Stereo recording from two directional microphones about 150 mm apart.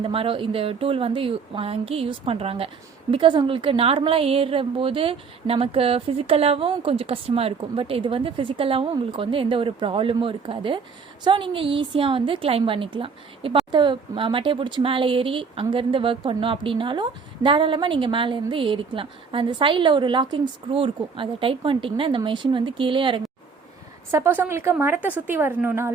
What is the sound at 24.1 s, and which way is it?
A woman's voice, 15° right (ahead or behind).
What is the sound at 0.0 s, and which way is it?
A woman's voice, 35° right (ahead or behind).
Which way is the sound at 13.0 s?
35° right (ahead or behind).